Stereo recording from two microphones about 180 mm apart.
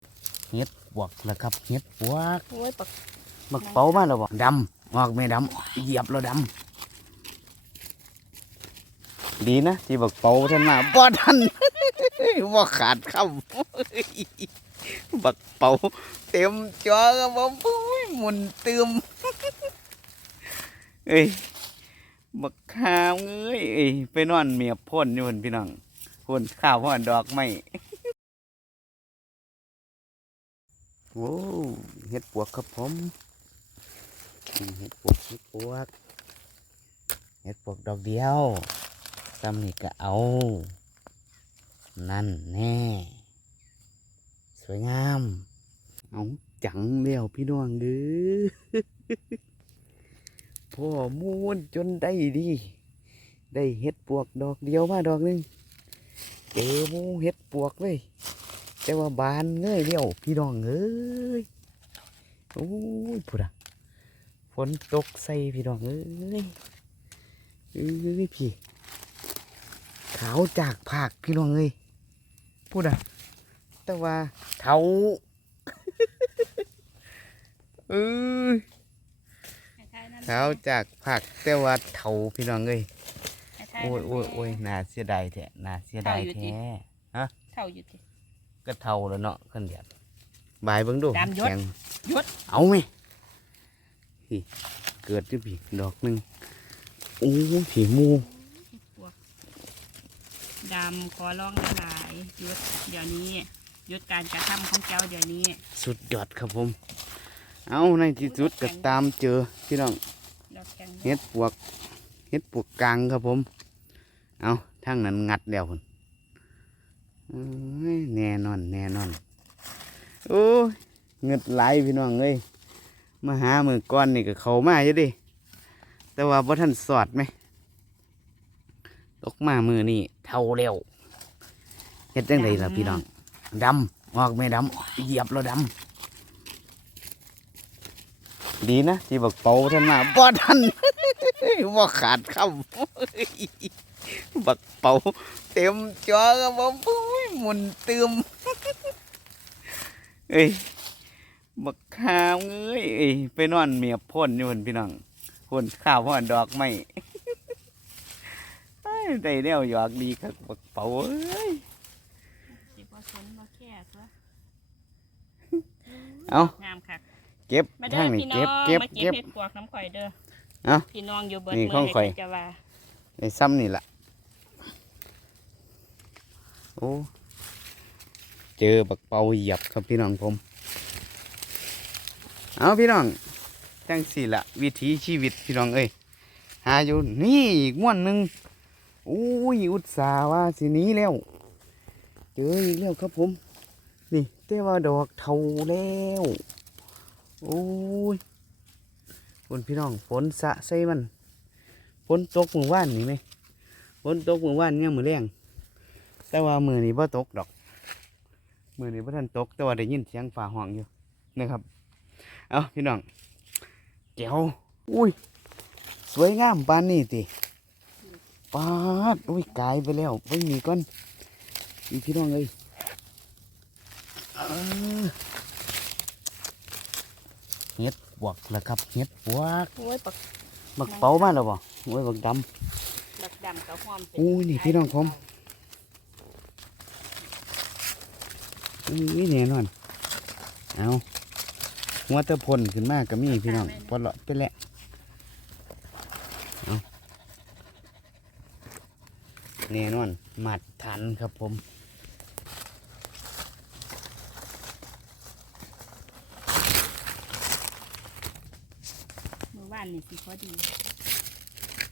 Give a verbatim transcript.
เฮ็ดปวกแล้วครับเฮ็ดปวกโอ้ยปักบักเป๋ามาแล้วบ่ดำออกไม่ดำเหยียบแล้วดำดีนะที่บักเป๋าท่านมาบ่ทันบ่ขาดคำบักเป๋าเต็มจอครับผมหมุนเติมเอ้ยบักข้าวเอ้ยไปนอนเมียพ่นอยู่พี่น้องพ่นข้าวพ่นดอกไม้โอ้เห็ดปวกครับผมเห็ดปวกเห็ดปวกเห็ดปวกดอกเดียวซ้ำนี่ก็เอานั่นแน่สวยงามเอาจังเลี้ยวพี่น้องเด้อพ่อมูนจนได้ดีได้เห็ดปวกดอกเดียวมาดอกนึงเจอมูเห็ดปวกเลยแต่ว่าบานเงยเดียวพี่น้องเอ้ยโอ้ยพูดอะฝนตกใส่พี่น้องเอ้ยเอ้ยพี่ขาวจากผักพี่น้องเอ้ยพูดอะแต่ว่าเท้าเอ้ยขาวจากผักแต่ว่าเท้าพี่น้องเอ้ยโอ้ยโอ้ยโอ้ยน่าเสียดายแท้น่าเสียดายแท้ฮะเท้าอยู่ที่ก็เท่าแล้วเนาะขึ้นเดียดบายเบิ้งดูแข็งยศเอาไหมเกิดที่ผีดอกหนึ่งโอ้ผีมูดำขอร้องหลายยศเดี๋ยวนี้ยศการกระทำของเจ้าเดี๋ยวนี้สุดยอดครับผมเอาในที่สุดก็ตามเจอพี่น้องเฮ็ดปวกเฮ็ดปวกกลางครับผมเอาทั้งนั้นงัดแล้วคนแน่นอนแน่นอนโอ้ยเงิดไหลพี่น้องเอ้ยมาหามือก้อนนี่ก็เขามาอยู่ดิแต่ว่าบ่ทันสอดไหมตกมามือนี่เท่าเร็วเฮ็ดจังไดล่ะพี่น้องดำออกไม่ดำเหยียบแล้วดำดีนะที่บักเป๋าท่านมาบ่ทันบ่ขาดคำบักเป๋าเต็มจอครับผมหมุนเติมเอ้ยบักข้าวเอ้ยไปนอนเมียพ่นอยู่พี่น้องพ่นข้าวพ่นดอกไม้ได้แนวหยอกดีครับบักเป๋าเอ้ยเอาเก็บทั้งนี้เก็บเก็บเก็บปวกน้ำข่อยเด้อเอาพี่น้องอยู่บนมือให้จะว่าไอ้ซ้ำนี่แหละโอ้เจอบักเป่าเหยียบครับพี่น้องผมเอาพี่น้องจังสี่ละวิถีชีวิตพี่น้องเอ้ยหาอยู่นี่อีกม้วนหนึ่งโอ้ยอุตส่าห์ว่าสินี้แล้วเจออีกแล้วครับผมนี่แต่ว่าดอกเทาแล้วโอ้ยฝนพี่น้องฝนสะใส่มันฝนตกเมื่อวานนี่ไหมฝนตกเมื่อวานเนี่ยมือแรงแต่ว่ามือนี้บ่ตกดอกมือนี้บ่ทันตกแต่ว่าได้ยินเสียงฝ่าห้องอยู่นะครับเอาพี่น้องเจ๋วอุ้ยสวยงามปานนี้ติปาดอุ้ยกลายไปแล้วไม่มีก้อนอีพี่น้องเลยเฮ็ดปวกแล้วครับเฮ็ดปวกโอ้ยปักบักเป๋ามาแล้วบ่โอ้ยบักดำบักดำกับหอมโอ้ยนี่พี่น้องผมนี่แน่นอนเอาหัวตะพนขึ้นมากก็มีพี่น้องปลอดไปแหละเอาแน่นอนมาดทันครับผมเมื่อวานนี่สิพอดี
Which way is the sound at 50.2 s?
60° right (ahead or behind).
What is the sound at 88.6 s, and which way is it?
Speech, 10° right (ahead or behind).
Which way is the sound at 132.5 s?
15° left (ahead or behind).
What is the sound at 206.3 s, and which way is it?
Speech, 35° left (ahead or behind).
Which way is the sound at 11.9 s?
10° left (ahead or behind).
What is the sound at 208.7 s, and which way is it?
Speech, 10° left (ahead or behind).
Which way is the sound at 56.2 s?
45° right (ahead or behind).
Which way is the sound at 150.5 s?
45° right (ahead or behind).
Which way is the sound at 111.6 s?
35° left (ahead or behind).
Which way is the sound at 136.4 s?
45° right (ahead or behind).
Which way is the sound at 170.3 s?
15° left (ahead or behind).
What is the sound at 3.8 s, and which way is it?
Speech, 20° left (ahead or behind).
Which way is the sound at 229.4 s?
25° left (ahead or behind).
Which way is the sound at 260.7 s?
40° right (ahead or behind).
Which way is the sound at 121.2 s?
20° left (ahead or behind).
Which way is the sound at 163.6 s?
30° right (ahead or behind).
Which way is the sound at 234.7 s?
50° left (ahead or behind).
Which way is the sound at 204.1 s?
30° left (ahead or behind).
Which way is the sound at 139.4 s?
30° left (ahead or behind).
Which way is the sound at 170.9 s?
35° left (ahead or behind).